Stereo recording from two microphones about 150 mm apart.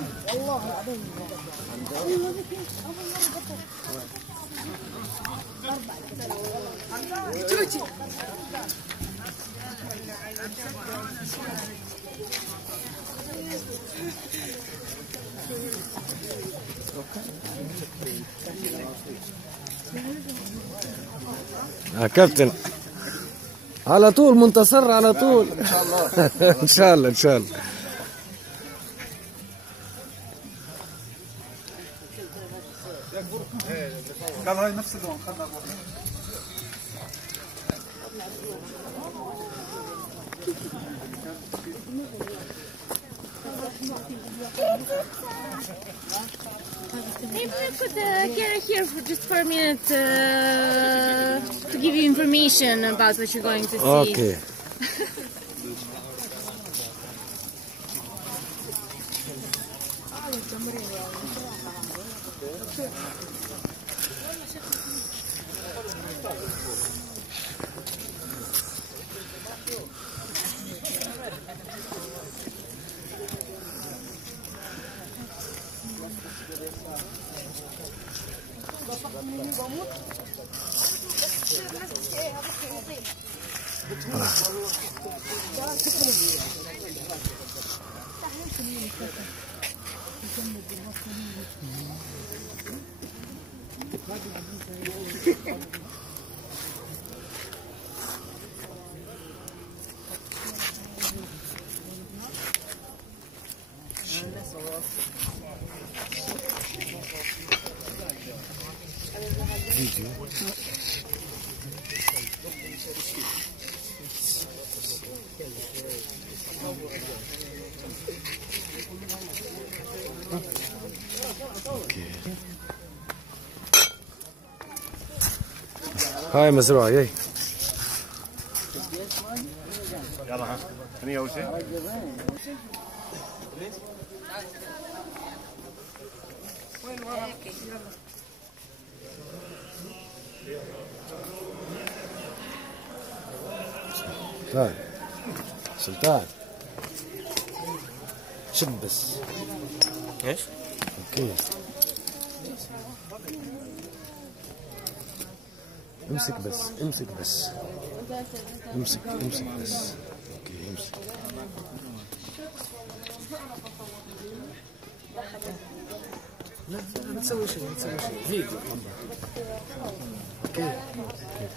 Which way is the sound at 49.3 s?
70° left (ahead or behind).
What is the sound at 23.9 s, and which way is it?
Speech, 25° right (ahead or behind).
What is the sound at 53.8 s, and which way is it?
Speech, 10° right (ahead or behind).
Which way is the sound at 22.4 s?
15° right (ahead or behind).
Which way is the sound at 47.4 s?
60° left (ahead or behind).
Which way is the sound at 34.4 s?
Centre (ahead or behind).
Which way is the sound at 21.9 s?
10° right (ahead or behind).